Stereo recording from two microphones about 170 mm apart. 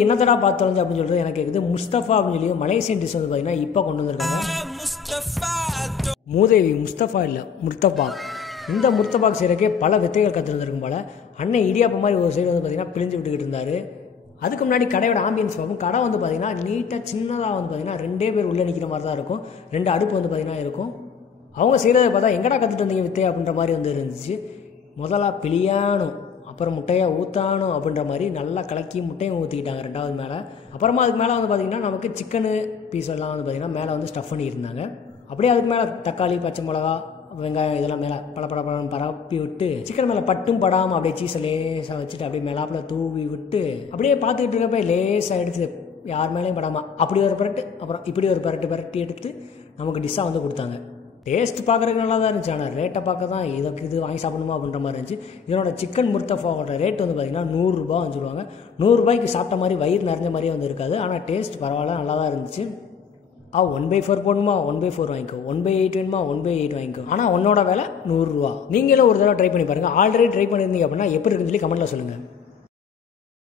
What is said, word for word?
என்னடா பார்த்தோம் அப்படின்னு சொல்றது எனக்கு கேக்குது. முஸ்தபா அப்படின்னு சொல்லி மலேசியன் டிஷ் வந்து பார்த்தீங்கன்னா இப்போ கொண்டு வந்திருக்காங்க. மூதேவி முஸ்தபா இல்லை முர்த்தபா. இந்த முர்த்தபாக் செய்கிறக்கே பல வித்தைகள் கற்றுருந்துருக்கும் போல். அண்ணன் இடியாப்பம் மாதிரி ஒரு சைடு வந்து பார்த்தீங்கன்னா பிழிஞ்சு விட்டுக்கிட்டு இருந்தார். அதுக்கு முன்னாடி கடையோட ஆம்பியன்ஸ் பார்ப்போம். கடை வந்து பார்த்தீங்கன்னா நீட்டாக சின்னதாக வந்து பார்த்தீங்கன்னா ரெண்டே பேர் உள்ளே நிற்கிற மாதிரி தான் இருக்கும். ரெண்டு அடுப்பு வந்து பார்த்தீங்கன்னா இருக்கும். அவங்க செய்கிறத பார்த்தா எங்கடா கற்றுட்டு வந்தீங்க வித்தை அப்படின்ற மாதிரி வந்து இருந்துச்சு. முதல்ல பிளியானும் அப்புறம் முட்டையாக ஊற்றானும் அப்படின்ற மாதிரி நல்லா கலக்கி முட்டையும் ஊற்றிக்கிட்டாங்க ரெண்டாவது மேலே. அப்புறமா அதுக்கு மேலே வந்து பார்த்திங்கன்னா நமக்கு சிக்கனு பீஸ் எல்லாம் வந்து பார்த்திங்கன்னா மேலே வந்து ஸ்டஃப் பண்ணியிருந்தாங்க. அப்படியே அதுக்கு மேலே தக்காளி பச்சை மிளகா வெங்காயம் இதெல்லாம் மேலே பல பட படம் பரப்பி விட்டு சிக்கன் மேலே பட்டும் படாமல் அப்படியே சீஸை லேசாக வச்சுட்டு அப்படியே மேலாப்பில் தூவி விட்டு அப்படியே பார்த்துக்கிட்டு இருக்கப்போ லேசாக எடுத்து யார் மேலேயும் படாமல் அப்படி ஒரு பரட்டு அப்புறம் இப்படி ஒரு பரட்டு பரட்டி எடுத்து நமக்கு டிஷ்ஷாக வந்து கொடுத்தாங்க. டேஸ்ட் பார்க்குறதுக்கு நல்லா தான் இருந்துச்சு. ஆனால் ரேட்டை பார்க்க தான் இதுக்கு இது வாங்கி சாப்பிடணுமா அப்படின்ற மாதிரி இருந்துச்சு. இதனோட சிக்கன் முர்த்தபாவோட ரேட் வந்து பார்த்திங்கன்னா நூறுரூபா வந்து சொல்லுவாங்க. நூறுரூபாய்க்கு சாப்பிட்ட மாதிரி வயிறு நிறைஞ்ச மாதிரியே வந்து இருக்காது. ஆனால் டேஸ்ட் பரவாயில்ல நல்லா தான் இருந்துச்சு. ஆ ஒன் பை ஃபோர் போடணுமா ஒன் பை ஃபோர் வாங்கிக்கோ, ஒன் பை எயிட் வேணுமா ஒன் பை எயிட் வாங்கிக்கோ. ஆனால் ஒன்னோட விலை நூறுரூவா. நீங்களும் ஒரு தடவை ட்ரை பண்ணி பாருங்கள். ஆல்ரெடி ட்ரை பண்ணியிருந்தீங்க அப்படின்னா எப்படி இருக்குன்னு சொல்லி கமெண்ட்டில் சொல்லுங்கள்.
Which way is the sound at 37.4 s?
35° left (ahead or behind).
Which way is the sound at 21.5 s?
45° left (ahead or behind).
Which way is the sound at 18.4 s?
35° left (ahead or behind).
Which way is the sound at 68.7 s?
55° left (ahead or behind).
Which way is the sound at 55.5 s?
35° left (ahead or behind).